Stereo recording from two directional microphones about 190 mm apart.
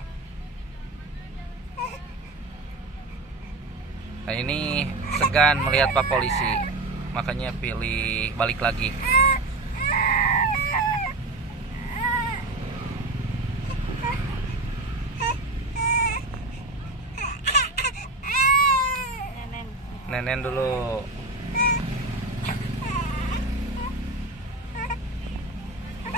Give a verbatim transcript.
Nah, ini segan melihat Pak Polisi, makanya pilih balik lagi. Nenen dulu.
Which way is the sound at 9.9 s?
40° left (ahead or behind).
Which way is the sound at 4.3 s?
5° left (ahead or behind).